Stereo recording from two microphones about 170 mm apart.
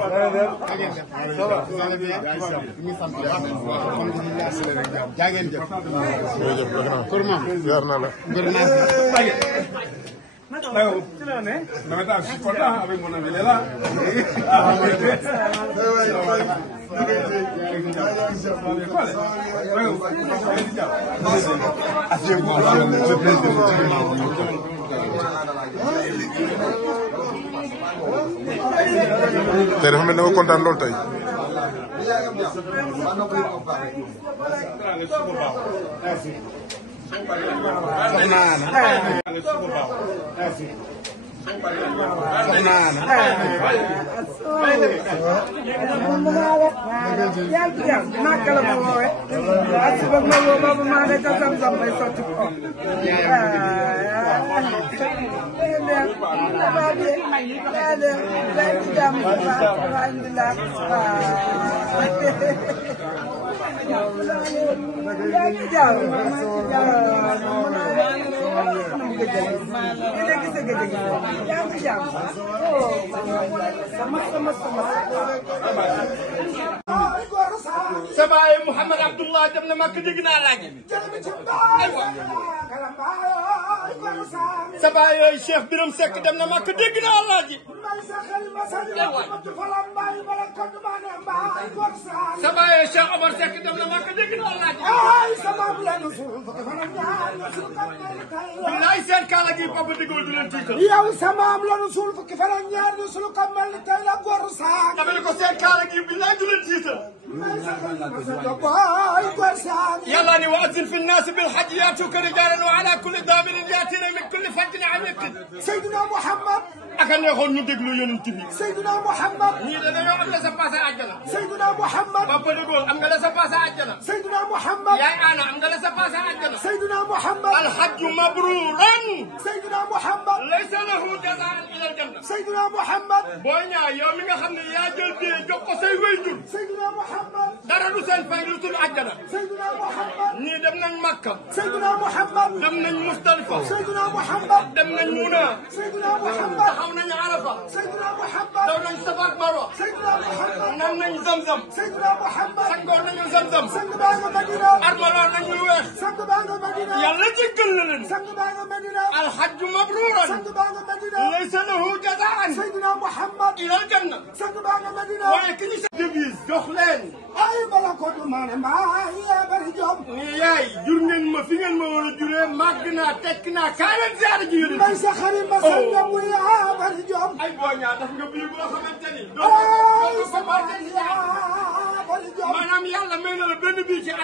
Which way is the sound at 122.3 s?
80° left.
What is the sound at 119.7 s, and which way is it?
A man's voice, 70° left (ahead or behind).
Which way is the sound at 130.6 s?
75° left (ahead or behind).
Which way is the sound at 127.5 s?
60° left (ahead or behind).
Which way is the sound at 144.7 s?
75° left (ahead or behind).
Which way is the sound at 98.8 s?
65° left (ahead or behind).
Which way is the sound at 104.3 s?
90° left.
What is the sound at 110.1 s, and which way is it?
A man's voice, 90° left.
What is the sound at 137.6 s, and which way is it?
A man's voice, 65° left (ahead or behind).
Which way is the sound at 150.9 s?
40° left (ahead or behind).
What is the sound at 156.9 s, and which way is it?
A woman's voice, 90° left.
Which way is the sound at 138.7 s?
60° left (ahead or behind).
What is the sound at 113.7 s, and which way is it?
Speech, 55° left (ahead or behind).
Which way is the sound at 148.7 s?
30° left (ahead or behind).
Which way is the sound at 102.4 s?
90° left.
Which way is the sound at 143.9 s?
Centre (ahead or behind).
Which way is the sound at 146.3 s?
35° left (ahead or behind).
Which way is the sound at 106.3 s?
50° left (ahead or behind).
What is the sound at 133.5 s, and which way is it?
A man's voice, 75° left (ahead or behind).